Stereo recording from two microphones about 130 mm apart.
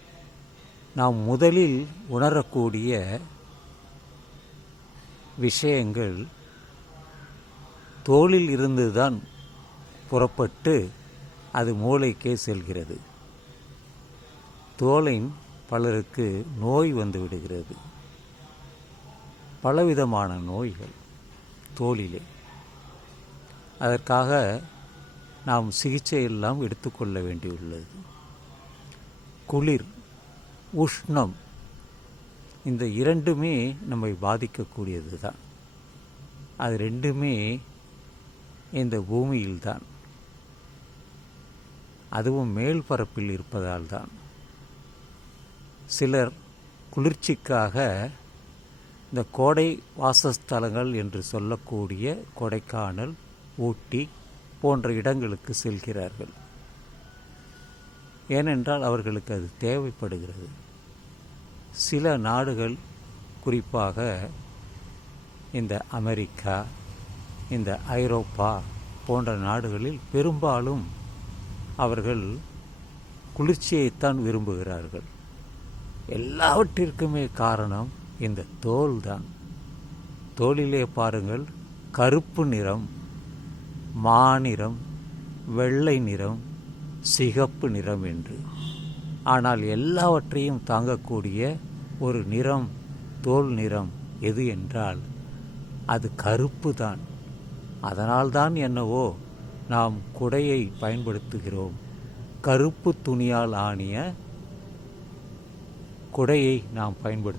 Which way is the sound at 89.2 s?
15° left (ahead or behind).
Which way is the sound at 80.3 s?
15° left (ahead or behind).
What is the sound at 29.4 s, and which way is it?
Speech, 15° left (ahead or behind).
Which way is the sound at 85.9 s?
15° left (ahead or behind).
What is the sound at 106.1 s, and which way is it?
Speech, 10° left (ahead or behind).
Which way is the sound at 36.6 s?
20° left (ahead or behind).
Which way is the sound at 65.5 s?
20° left (ahead or behind).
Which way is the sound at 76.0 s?
20° left (ahead or behind).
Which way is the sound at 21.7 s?
25° left (ahead or behind).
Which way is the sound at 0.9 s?
20° left (ahead or behind).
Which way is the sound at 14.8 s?
20° left (ahead or behind).